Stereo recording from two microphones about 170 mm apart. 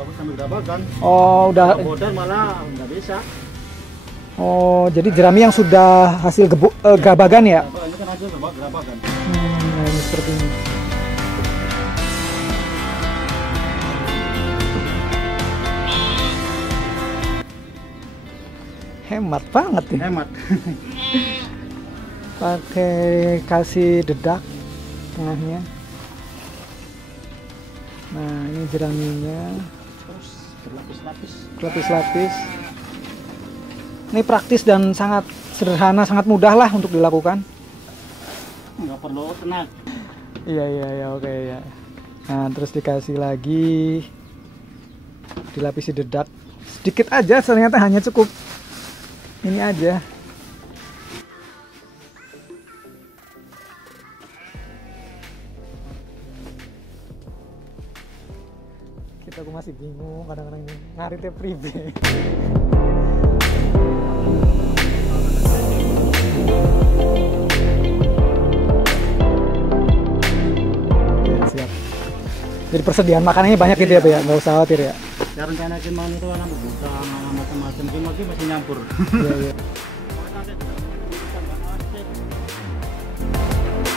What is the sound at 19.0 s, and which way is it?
Speech, 5° left (ahead or behind).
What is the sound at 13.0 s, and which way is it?
Music, centre (ahead or behind).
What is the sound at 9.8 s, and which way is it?
Music, centre (ahead or behind).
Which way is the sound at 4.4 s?
Centre (ahead or behind).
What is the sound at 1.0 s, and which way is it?
Music, centre (ahead or behind).